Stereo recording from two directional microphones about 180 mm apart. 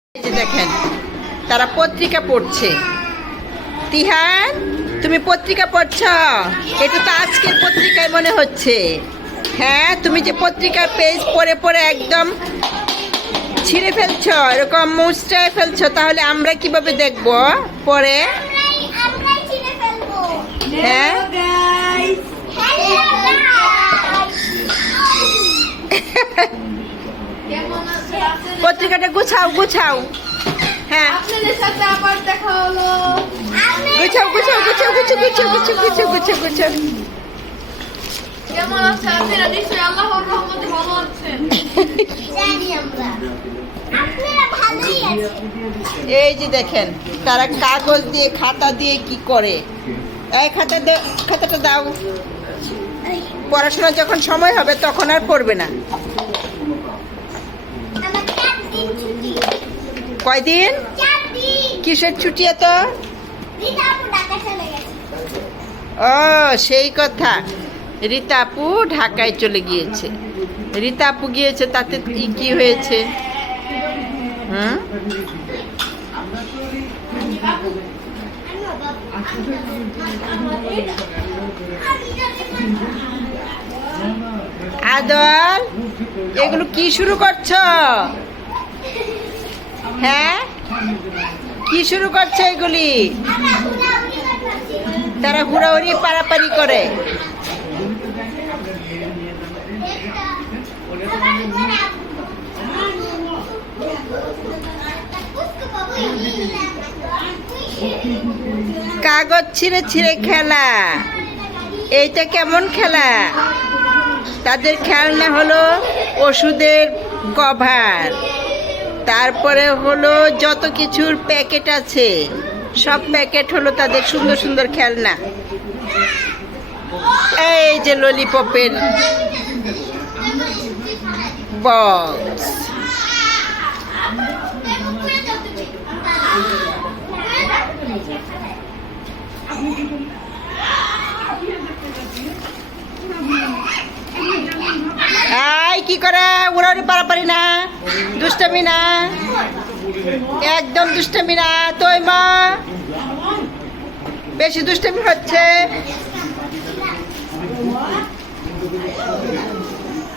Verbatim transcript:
এই যে দেখেন তারা পত্রিকা পড়ছে। তিহান তুমি পত্রিকা পড়ছ? এটা তো আজকের পত্রিকায় মনে হচ্ছে। হ্যাঁ, তুমি যে পত্রিকার পেজ পড়ে পড়ে একদম ছিঁড়ে ফেলছ, এরকম মুছটায় ফেলছ, তাহলে আমরা কিভাবে দেখব পরে? হ্যাঁ পত্রিকাটা গুছাও গুছাও। হ্যাঁ গুছাও গুছাও গুছাও গুছো গুছো গুছো গুছো গুছো গুছো। কেমন আছেন আপনারা? নিশ্চয়ই আল্লাহর রহমতে ভালো আছেন। জানি আমরা আপনারা ভালোই আছেন। এই যে দেখেন তারা কাগজ দিয়ে খাতা দিয়ে কি করে। এই খাতা খাতাটা দাও, পড়াশোনা যখন সময় হবে তখন আর পড়বে না। কয়দিন? কিসের ছুটি? এত ও সেই কথা, রীতা আপু ঢাকায় চলে গিয়েছে। রীতা আপু গিয়েছে তাতে কি হয়েছে? হুম আদর এগুলো কি শুরু করছো? হ্যাঁ কি শুরু করছে এগুলি? তারা হুড়াহুড়ি পারাপারি করে। কাগজ ছিঁড়ে ছিঁড়ে খেলা, এইটা কেমন খেলা? তাদের খেলনা হলো ওষুধের কভার, তারপরে হলো যত কিছুর প্যাকেট আছে সব প্যাকেট হলো তাদের সুন্দর সুন্দর খেলনা। এই যে ললিপপের বক্স, এই কি করে উড়াউড়ি পারাপারি না, দুষ্টামি না, একদম দুষ্টামি না। তোই মা বেশি দুষ্টামি হচ্ছে।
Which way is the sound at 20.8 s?
Centre (ahead or behind).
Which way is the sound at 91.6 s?
Centre (ahead or behind).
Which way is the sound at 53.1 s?
20° left (ahead or behind).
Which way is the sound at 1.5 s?
Centre (ahead or behind).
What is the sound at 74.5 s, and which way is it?
Speech, centre (ahead or behind).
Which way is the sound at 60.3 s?
10° left (ahead or behind).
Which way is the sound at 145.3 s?
Centre (ahead or behind).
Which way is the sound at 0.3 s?
Centre (ahead or behind).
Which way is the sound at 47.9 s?
20° left (ahead or behind).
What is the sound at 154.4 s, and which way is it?
Speech, centre (ahead or behind).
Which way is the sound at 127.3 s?
Centre (ahead or behind).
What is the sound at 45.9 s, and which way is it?
A woman's voice, centre (ahead or behind).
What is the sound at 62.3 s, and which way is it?
A woman's voice, 25° left (ahead or behind).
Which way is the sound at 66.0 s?
15° left (ahead or behind).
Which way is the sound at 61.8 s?
10° left (ahead or behind).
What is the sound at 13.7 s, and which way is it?
A woman's voice, 5° left (ahead or behind).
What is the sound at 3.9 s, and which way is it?
A woman's voice, centre (ahead or behind).